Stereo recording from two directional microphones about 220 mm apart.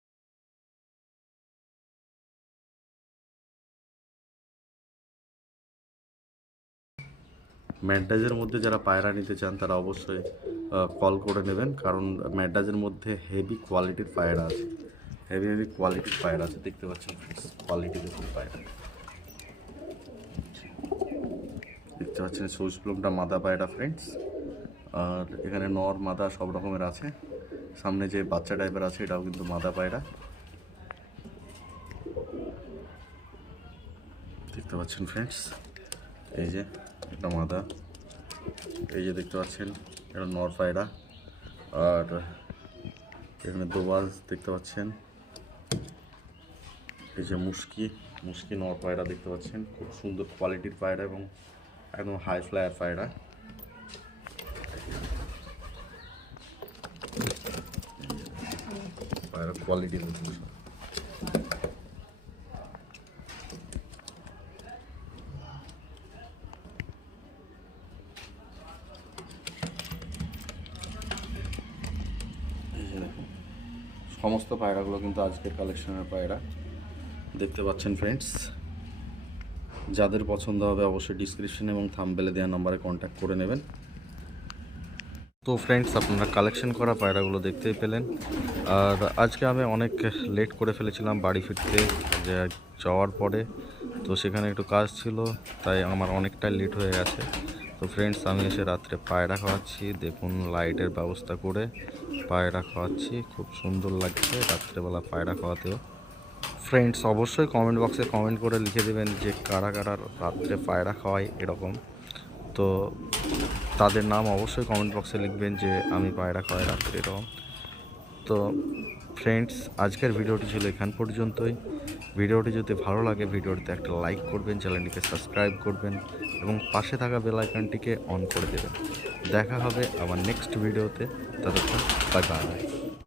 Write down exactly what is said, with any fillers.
ম্যাড্রাজের মধ্যে যারা পায়রা নিতে চান তারা অবশ্যই কল করে নেবেন, কারণ ম্যাড্রাজের মধ্যে হেভি কোয়ালিটির পায়রা আছে, হেভি হেভি কোয়ালিটির পায়রা আছে। দেখতে পাচ্ছেন কোয়ালিটি দেখুন পায়রা, দেখতে পাচ্ছেন সবুজ প্লমটা মাদা পায়রা ফ্রেন্ডস। আর এখানে নর মাদা সব রকমের আছে। সামনে যে বাচ্চা টাইপের আছে এটাও কিন্তু মাদা পায়রা, দেখতে পাচ্ছেন ফ্রেন্ডস। এই যে এটা মাদা, এই যে দেখতে পাচ্ছেন এটা নর পায়রা। আর এখানে দোবাজ দেখতে পাচ্ছেন, এই যে মুশকি মুশকি নর পায়রা দেখতে পাচ্ছেন, খুব সুন্দর কোয়ালিটির পায়রা এবং একদম হাই ফ্লায়ার পায়রা। পায়রা কোয়ালিটি দেখুন, সমস্ত পায়রাগুলো কিন্তু আজকের কালেকশনের পায়রা দেখতে পাচ্ছেন ফ্রেন্ডস। যাদের পছন্দ হবে অবশ্যই ডিসক্রিপশন এবং থাম্বনেলে দেওয়া নাম্বারে কন্ট্যাক্ট করে নেবেন। তো ফ্রেন্ডস আপনারা কালেকশন করা পায়রাগুলো দেখতেই পেলেন। আর আজকে আমি অনেক লেট করে ফেলেছিলাম বাড়ি ফিরতে যে যাওয়ার পরে, তো সেখানে একটু কাজ ছিল তাই আমার অনেকটাই লেট হয়ে গেছে। তো ফ্রেন্ডস আমি এসে রাত্রে পায়রা খাওয়াচ্ছি, দেখুন লাইটের ব্যবস্থা করে পায়রা খাওয়াচ্ছি, খুব সুন্দর লাগছে রাত্রেবেলা পায়রা খাওয়াতেও। ফ্রেন্ডস অবশ্যই কমেন্ট বক্সে কমেন্ট করে লিখে দেবেন যে কারা কারা রাত্রে পায়রা খাওয়ায় এরকম, তো তাদের নাম অবশ্যই কমেন্ট বক্সে লিখবেন যে আমি পায়রা খাওয়াই রাত্রে এরকম। তো ফ্রেন্ডস আজকের ভিডিওটি ছিল এখান পর্যন্তই। ভিডিওটি যদি ভালো লাগে ভিডিওটিতে একটা লাইক করবেন, চ্যানেলটিকে সাবস্ক্রাইব করবেন এবং পাশে থাকা বেল আইকনটিকে অন করে দেবেন। দেখা হবে আবার নেক্সট ভিডিওতে, ততক্ষণ বাই বাই।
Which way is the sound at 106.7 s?
Centre (ahead or behind).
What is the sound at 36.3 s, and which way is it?
Speech, 15° right (ahead or behind).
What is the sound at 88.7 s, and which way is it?
Speech, centre (ahead or behind).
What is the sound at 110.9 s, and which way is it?
Speech, centre (ahead or behind).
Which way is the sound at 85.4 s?
Centre (ahead or behind).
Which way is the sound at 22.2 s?
10° right (ahead or behind).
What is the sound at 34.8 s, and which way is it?
Speech, 20° right (ahead or behind).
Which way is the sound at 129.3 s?
Centre (ahead or behind).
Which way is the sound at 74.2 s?
10° right (ahead or behind).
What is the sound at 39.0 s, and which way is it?
Speech, 5° right (ahead or behind).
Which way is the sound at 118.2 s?
Centre (ahead or behind).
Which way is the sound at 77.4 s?
25° right (ahead or behind).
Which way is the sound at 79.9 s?
20° right (ahead or behind).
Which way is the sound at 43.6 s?
15° right (ahead or behind).